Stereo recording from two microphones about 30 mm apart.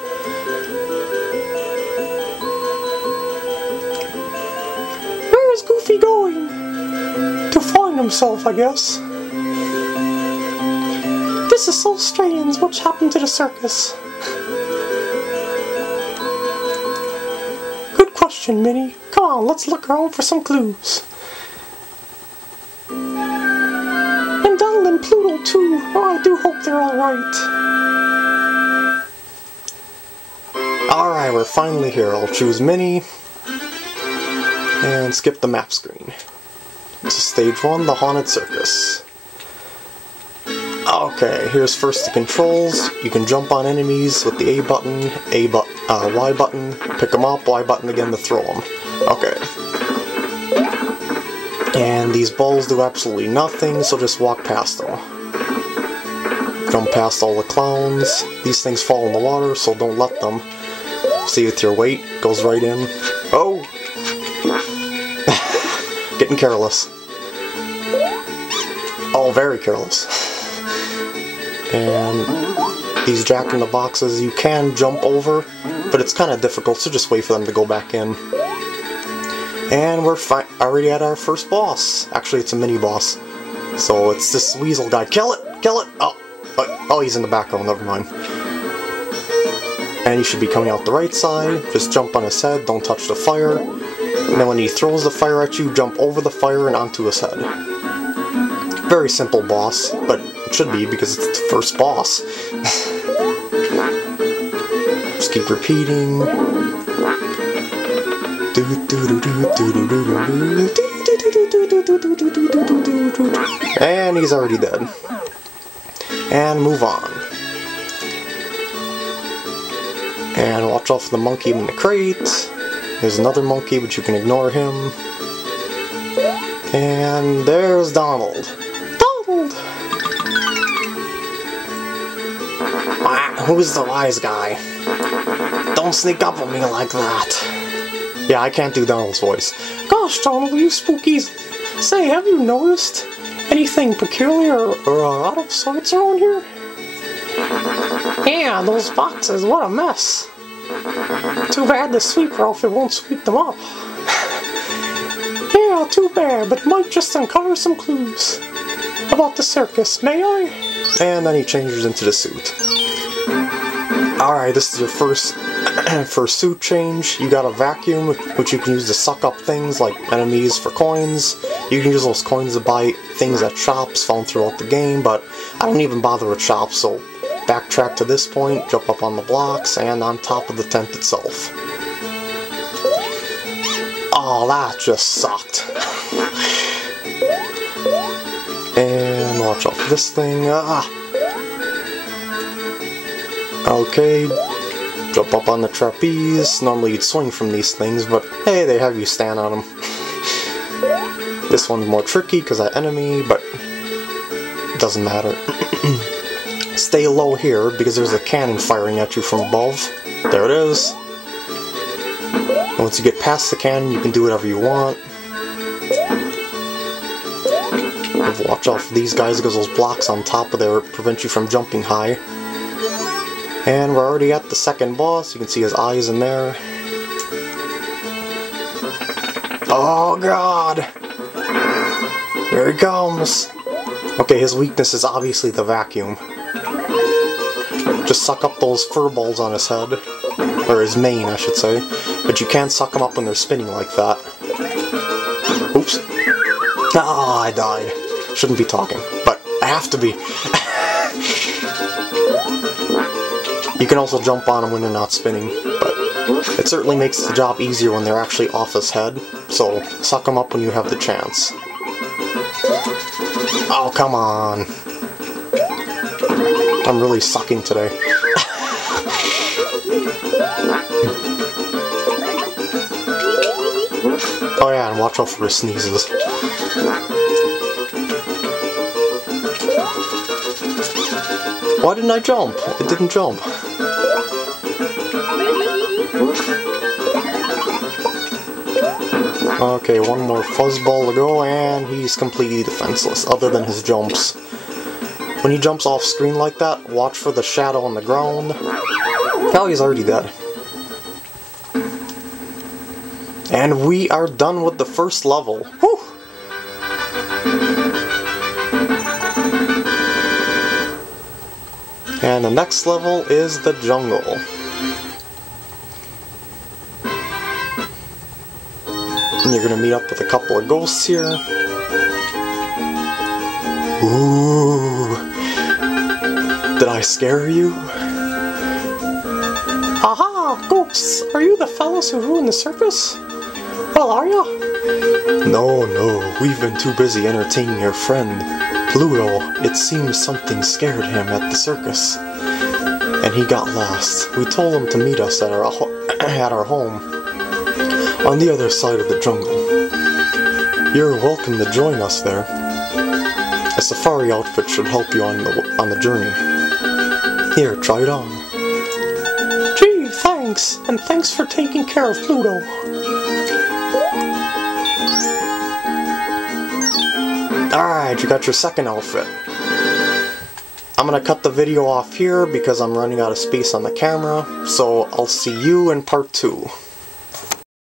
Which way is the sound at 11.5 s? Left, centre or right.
Centre.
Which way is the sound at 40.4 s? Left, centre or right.
Centre.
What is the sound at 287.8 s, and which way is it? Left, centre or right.
Music, centre.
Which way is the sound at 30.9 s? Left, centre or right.
Centre.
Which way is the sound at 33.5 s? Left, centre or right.
Centre.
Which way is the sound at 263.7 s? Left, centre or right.
Centre.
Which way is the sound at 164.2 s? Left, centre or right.
Centre.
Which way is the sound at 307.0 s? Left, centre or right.
Centre.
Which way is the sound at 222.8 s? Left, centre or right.
Centre.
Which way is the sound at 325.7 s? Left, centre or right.
Centre.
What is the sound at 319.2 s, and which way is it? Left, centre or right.
Speech, centre.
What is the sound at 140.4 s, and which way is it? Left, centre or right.
Speech, centre.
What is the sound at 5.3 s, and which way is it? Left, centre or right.
Music, centre.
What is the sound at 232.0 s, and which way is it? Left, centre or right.
Speech, centre.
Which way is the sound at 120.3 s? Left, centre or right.
Centre.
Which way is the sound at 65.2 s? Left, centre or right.
Centre.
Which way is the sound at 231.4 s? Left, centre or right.
Centre.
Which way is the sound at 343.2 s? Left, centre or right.
Centre.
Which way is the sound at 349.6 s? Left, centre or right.
Centre.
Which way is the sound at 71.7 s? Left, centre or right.
Centre.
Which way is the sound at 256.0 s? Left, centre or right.
Centre.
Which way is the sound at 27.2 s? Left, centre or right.
Centre.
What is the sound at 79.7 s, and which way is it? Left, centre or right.
Speech, centre.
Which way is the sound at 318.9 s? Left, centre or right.
Centre.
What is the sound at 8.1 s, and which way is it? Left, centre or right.
Speech, centre.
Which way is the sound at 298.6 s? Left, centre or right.
Centre.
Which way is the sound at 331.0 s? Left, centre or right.
Centre.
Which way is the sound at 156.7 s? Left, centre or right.
Centre.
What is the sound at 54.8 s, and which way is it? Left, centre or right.
Music, centre.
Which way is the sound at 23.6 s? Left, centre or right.
Centre.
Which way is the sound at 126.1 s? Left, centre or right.
Centre.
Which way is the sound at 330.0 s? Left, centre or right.
Centre.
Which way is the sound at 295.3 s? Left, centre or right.
Centre.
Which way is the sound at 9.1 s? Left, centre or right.
Centre.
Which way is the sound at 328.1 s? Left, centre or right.
Centre.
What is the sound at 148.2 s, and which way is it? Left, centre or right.
Speech, centre.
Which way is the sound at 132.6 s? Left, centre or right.
Centre.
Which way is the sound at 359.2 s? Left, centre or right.
Left.